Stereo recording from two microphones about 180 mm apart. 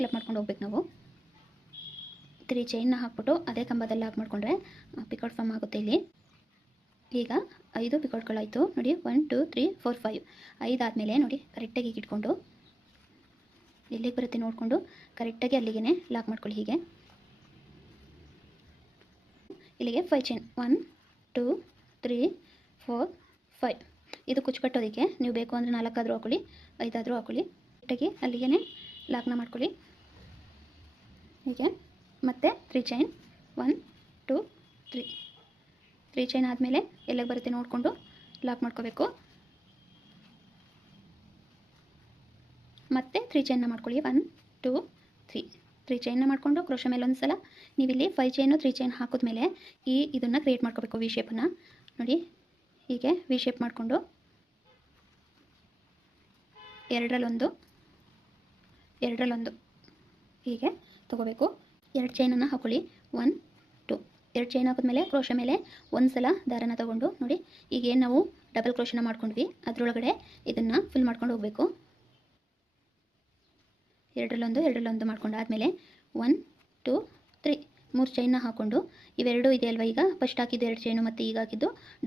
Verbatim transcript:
lock ಮಾಡ್ಕೊಂಡು ಹೋಗ್ಬೇಕು ನಾವು ತ್ರೀ ಚೈನ್ನ ಹಾಕ್ಬಿಟ್ಟು ಅದೇ ಕಂಬದಲ್ಲಿ ಲಾಕ್ ಮಾಡಿಕೊಂಡ್ರೆ ಪಿಕಾಟ್ ಫಾರ್ಮ್ ಆಗುತ್ತೆ ಇಲ್ಲಿ ಈಗ ಐದು ಪಿಕಾಟ್ಗಳಾಯಿತು ನೋಡಿ one two three four five ಐದು ಆದಮೇಲೆ ನೋಡಿ ಕರೆಕ್ಟಾಗಿ ಇಟ್ಕೊಂಡು ಎಲ್ಲಿಗೆ ಬರುತ್ತೆ ನೋಡಿಕೊಂಡು ಕರೆಕ್ಟಾಗಿ ಅಲ್ಲಿಗೆ ಲಾಕ್ ಮಾಡ್ಕೊಳ್ಳಿ ಹೀಗೆ ಇಲ್ಲಿಗೆ five chain one two three four five ಇದು ಕುಚ್ಚು ಕಟ್ಟೋದಕ್ಕೆ ನೀವು ಬೇಕು ಅಂದರೆ ನಾಲ್ಕಾದರೂ ಹಾಕೊಳ್ಳಿ ಐದಾದರೂ ಹಾಕೊಳ್ಳಿ ಕರೆಕ್ಟಾಗಿ ಅಲ್ಲಿಗೆ ಲಾಕ್ನ ಮಾಡ್ಕೊಳ್ಳಿ ಹೀಗೆ ಮತ್ತು three chain one two three three chain ಆದಮೇಲೆ ಎಲ್ಲಿಗೆ ಬರುತ್ತೆ ನೋಡಿಕೊಂಡು ಲಾಕ್ ಮಾಡ್ಕೋಬೇಕು ಮತ್ತು ತ್ರೀ ಚೈನ್ನ ಮಾಡ್ಕೊಳ್ಳಿ ಒನ್ ಟೂ ತ್ರೀ ತ್ರೀ ಚೈನ್ನ ಮಾಡಿಕೊಂಡು ಕ್ರೋಶೆ ಮೇಲೆ ಒಂದು ಸಲ ನೀವಿಲ್ಲಿ ಫೈವ್ ಚೈನು ತ್ರೀ ಚೈನ್ ಹಾಕಿದ್ಮೇಲೆ ಈ ಇದನ್ನು ಕ್ರಿಯೇಟ್ ಮಾಡ್ಕೋಬೇಕು ವಿ ಶೇಪನ್ನು ನೋಡಿ ಹೀಗೆ ವಿ ಶೇಪ್ ಮಾಡಿಕೊಂಡು ಎರಡರಲ್ಲೊಂದು ಎರಡರಲ್ಲೊಂದು ಹೀಗೆ ತೊಗೋಬೇಕು ಎರಡು ಚೈನನ್ನು ಹಾಕೊಳ್ಳಿ ಒನ್ ಟು ಎರಡು ಚೈನ್ ಹಾಕಿದ್ಮೇಲೆ ಕ್ರೋಶೆ ಮೇಲೆ ಒಂದು ಸಲ ದಾರನ ತೊಗೊಂಡು ನೋಡಿ ಈಗೇನು ನಾವು ಡಬಲ್ ಕ್ರೋಶನ ಮಾಡ್ಕೊಂಡ್ವಿ ಅದರೊಳಗಡೆ ಇದನ್ನು ಫಿಲ್ ಮಾಡ್ಕೊಂಡು ಹೋಗಬೇಕು ಎರಡರಲ್ಲೊಂದು ಎರಡರಲ್ಲೊಂದು ಮಾಡ್ಕೊಂಡಾದಮೇಲೆ ಒನ್ ಟೂ ತ್ರೀ ಮೂರು ಚೈನ್ನ ಹಾಕ್ಕೊಂಡು ಇವೆರಡು ಇದೆಯಲ್ವ ಈಗ ಫಸ್ಟ್ ಹಾಕಿದ್ದು ಎರಡು ಚೈನು ಮತ್ತು ಈಗ ಹಾಕಿದ್ದು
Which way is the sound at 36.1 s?
Centre (ahead or behind).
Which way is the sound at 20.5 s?
5° left (ahead or behind).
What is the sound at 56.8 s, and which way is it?
Speech, centre (ahead or behind).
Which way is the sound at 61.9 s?
10° right (ahead or behind).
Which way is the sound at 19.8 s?
Centre (ahead or behind).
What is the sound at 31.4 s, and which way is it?
Speech, 20° right (ahead or behind).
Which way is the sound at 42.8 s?
Centre (ahead or behind).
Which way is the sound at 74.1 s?
5° left (ahead or behind).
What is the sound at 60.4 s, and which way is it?
Speech, 10° right (ahead or behind).